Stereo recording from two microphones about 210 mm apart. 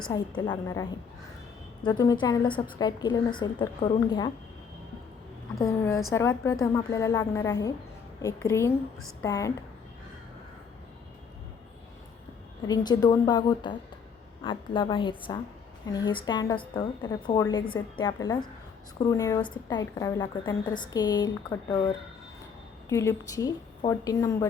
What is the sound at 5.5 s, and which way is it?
A woman's voice, 15° left (ahead or behind).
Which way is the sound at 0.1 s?
20° left (ahead or behind).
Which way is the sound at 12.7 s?
20° left (ahead or behind).